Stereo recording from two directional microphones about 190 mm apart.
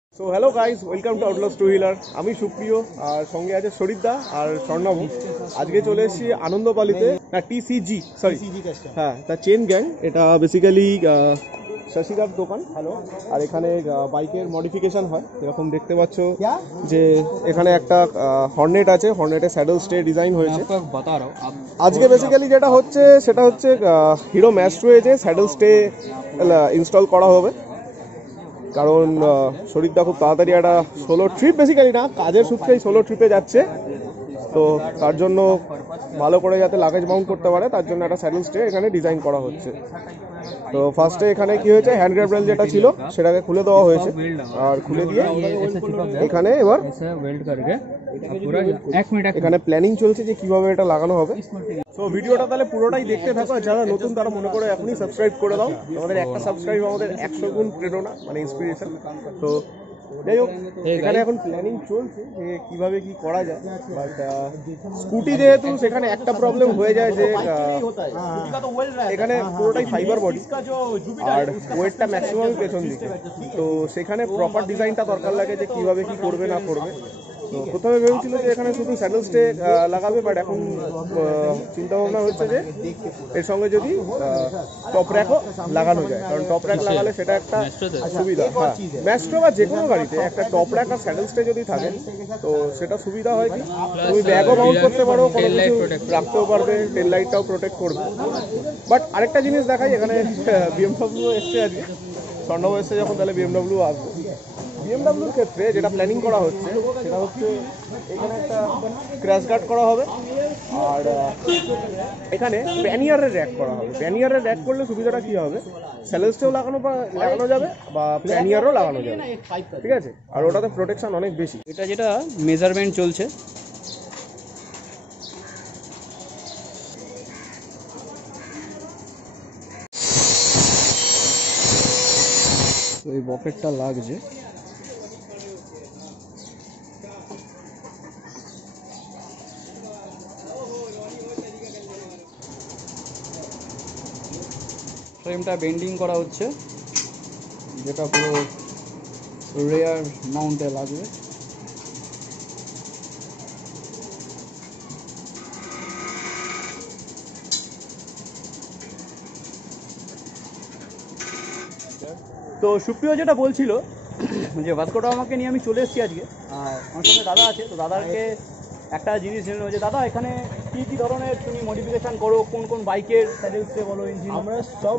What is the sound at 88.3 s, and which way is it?
Speech, 5° right (ahead or behind).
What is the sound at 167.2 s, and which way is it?
Speech, centre (ahead or behind).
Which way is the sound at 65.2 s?
Centre (ahead or behind).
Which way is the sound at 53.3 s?
15° right (ahead or behind).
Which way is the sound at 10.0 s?
45° right (ahead or behind).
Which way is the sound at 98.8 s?
15° right (ahead or behind).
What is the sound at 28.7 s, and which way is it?
A man's voice, 15° right (ahead or behind).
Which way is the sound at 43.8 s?
15° right (ahead or behind).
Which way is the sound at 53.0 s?
30° right (ahead or behind).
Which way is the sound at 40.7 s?
10° right (ahead or behind).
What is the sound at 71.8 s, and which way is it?
Speech, 10° right (ahead or behind).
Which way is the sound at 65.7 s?
10° right (ahead or behind).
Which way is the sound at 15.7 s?
50° right (ahead or behind).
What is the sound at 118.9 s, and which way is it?
Speech, 40° right (ahead or behind).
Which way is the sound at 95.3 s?
50° left (ahead or behind).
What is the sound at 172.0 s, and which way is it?
Speech, 5° right (ahead or behind).